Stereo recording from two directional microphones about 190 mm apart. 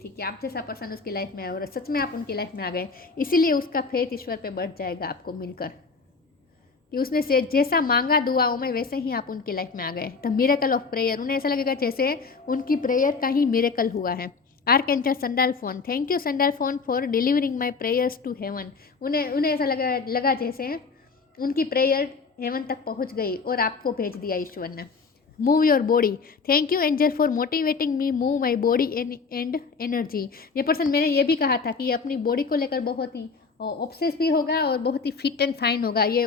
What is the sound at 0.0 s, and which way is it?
A woman's voice, 55° left (ahead or behind).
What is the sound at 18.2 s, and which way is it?
A woman's voice, 50° left (ahead or behind).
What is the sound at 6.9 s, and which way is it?
A woman's voice, 50° left (ahead or behind).